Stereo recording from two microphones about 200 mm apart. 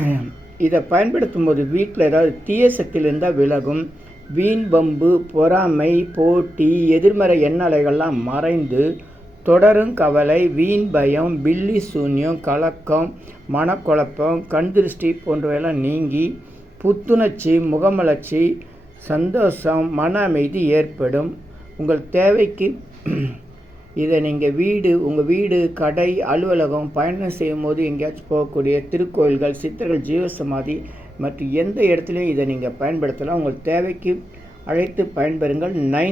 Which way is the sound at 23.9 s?
40° right (ahead or behind).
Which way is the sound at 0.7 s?
10° right (ahead or behind).